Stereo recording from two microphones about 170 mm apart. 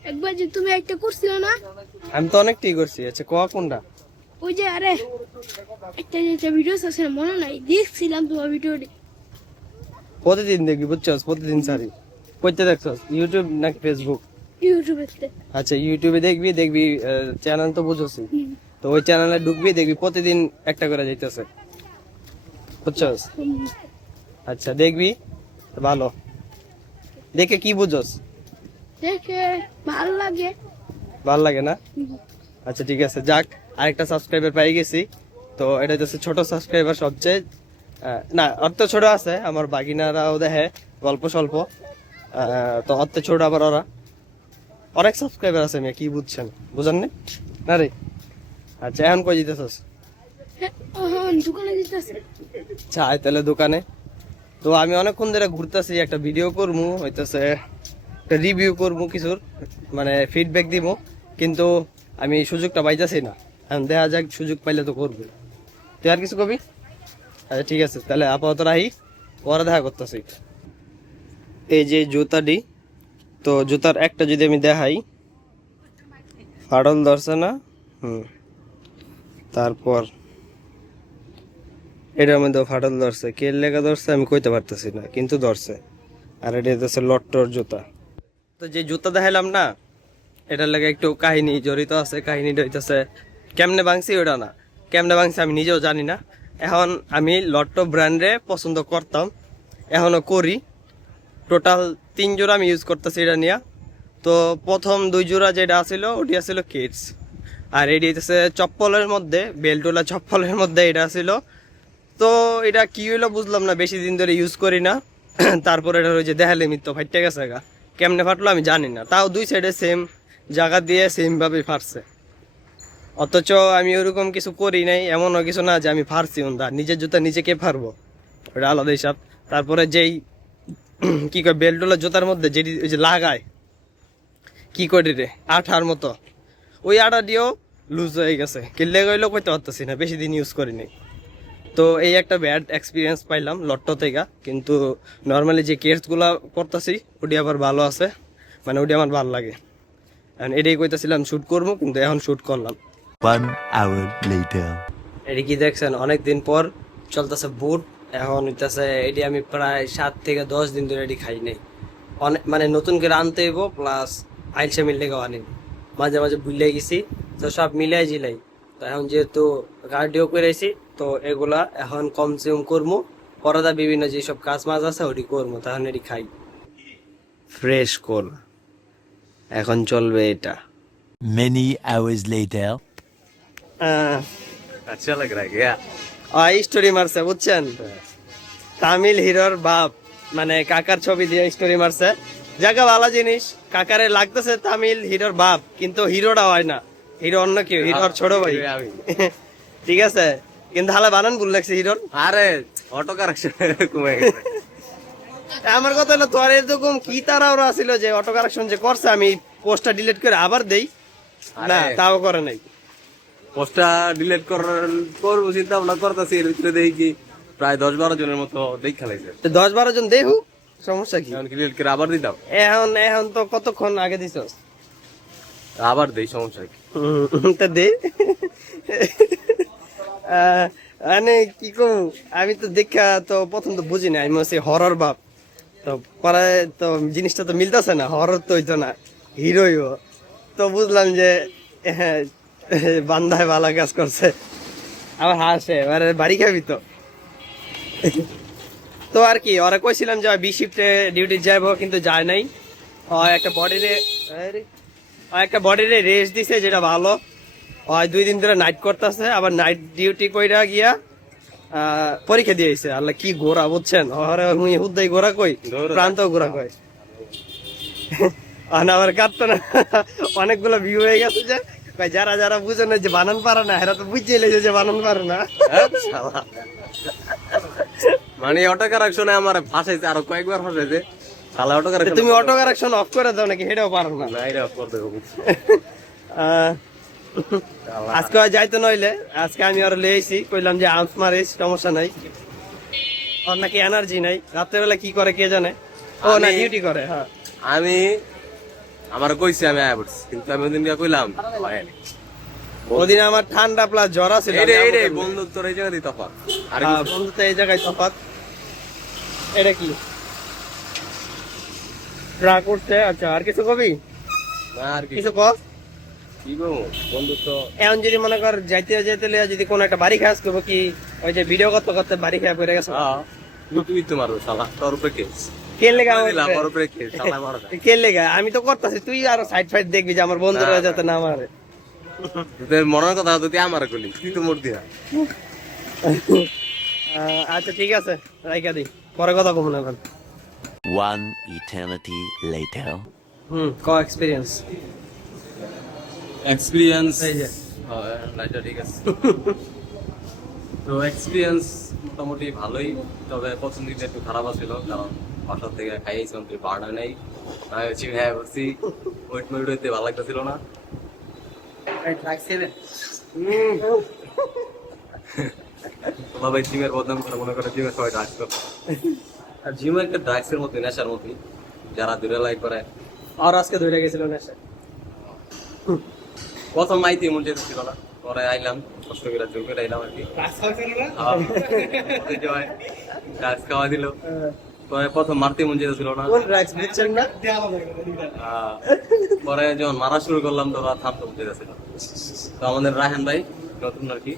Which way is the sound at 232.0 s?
10° left (ahead or behind).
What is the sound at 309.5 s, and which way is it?
Speech, 25° left (ahead or behind).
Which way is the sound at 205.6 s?
15° left (ahead or behind).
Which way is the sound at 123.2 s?
Centre (ahead or behind).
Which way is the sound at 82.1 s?
10° left (ahead or behind).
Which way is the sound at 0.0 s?
25° right (ahead or behind).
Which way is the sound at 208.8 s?
10° left (ahead or behind).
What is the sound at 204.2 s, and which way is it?
Speech, 10° left (ahead or behind).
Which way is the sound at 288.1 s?
10° left (ahead or behind).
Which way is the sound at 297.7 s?
15° right (ahead or behind).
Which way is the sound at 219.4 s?
15° left (ahead or behind).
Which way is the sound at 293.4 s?
10° left (ahead or behind).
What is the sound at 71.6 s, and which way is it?
Speech, centre (ahead or behind).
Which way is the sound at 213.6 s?
15° right (ahead or behind).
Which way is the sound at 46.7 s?
5° left (ahead or behind).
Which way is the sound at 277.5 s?
15° left (ahead or behind).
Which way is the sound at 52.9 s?
15° left (ahead or behind).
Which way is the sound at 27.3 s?
15° left (ahead or behind).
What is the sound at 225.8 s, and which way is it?
A man's voice, 10° right (ahead or behind).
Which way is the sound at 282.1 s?
10° left (ahead or behind).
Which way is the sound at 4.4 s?
25° right (ahead or behind).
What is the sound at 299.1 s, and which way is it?
A man's voice, 10° right (ahead or behind).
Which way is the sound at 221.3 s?
20° right (ahead or behind).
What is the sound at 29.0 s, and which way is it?
Speech, 25° right (ahead or behind).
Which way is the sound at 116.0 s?
Centre (ahead or behind).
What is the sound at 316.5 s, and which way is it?
A man's voice, 10° right (ahead or behind).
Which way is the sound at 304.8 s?
10° right (ahead or behind).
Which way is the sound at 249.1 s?
10° left (ahead or behind).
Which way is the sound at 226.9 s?
10° left (ahead or behind).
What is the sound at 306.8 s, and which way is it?
A man's voice, 10° left (ahead or behind).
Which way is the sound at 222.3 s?
10° left (ahead or behind).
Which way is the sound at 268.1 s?
10° left (ahead or behind).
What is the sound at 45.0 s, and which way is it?
Speech, 5° left (ahead or behind).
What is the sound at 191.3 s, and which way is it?
Speech, 20° left (ahead or behind).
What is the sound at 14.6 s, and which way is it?
Speech, 20° right (ahead or behind).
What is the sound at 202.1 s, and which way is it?
Speech, 15° right (ahead or behind).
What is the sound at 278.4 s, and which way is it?
A man's voice, 5° right (ahead or behind).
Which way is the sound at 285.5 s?
10° left (ahead or behind).